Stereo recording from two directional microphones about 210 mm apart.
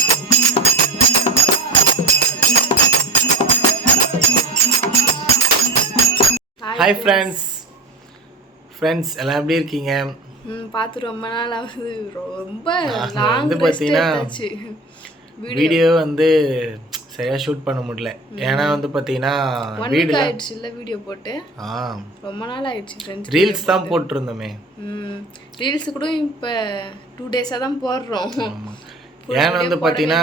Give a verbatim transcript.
Hi friends friends எல்லாம் எப்படி இருக்கீங்க? ம் பார்த்து ரொம்ப நாள் ஆகுது, ரொம்ப லாங் பார்த்தீங்கன்னா வீடியோ வந்து சரியாக ஷூட் பண்ண முடியல. ஏன்னா வந்து பார்த்தீங்கன்னா வீடியோ ஆயிடுச்சு இல்லை வீடியோ போட்டு ஆ ரொம்ப நாள் ஆயிடுச்சு ஃப்ரெண்ட்ஸ். ரீல்ஸ் தான் போட்டுருந்தோமே. ம் ரீல்ஸ் கூட இப்போ டூ டேஸாக தான் போடுறோம். ஏன்னா வந்து பார்த்தீங்கன்னா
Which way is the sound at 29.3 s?
Centre (ahead or behind).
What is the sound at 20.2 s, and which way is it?
A woman's voice, 20° left (ahead or behind).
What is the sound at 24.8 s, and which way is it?
A woman's voice, 25° left (ahead or behind).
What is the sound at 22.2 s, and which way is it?
A woman's voice, 25° left (ahead or behind).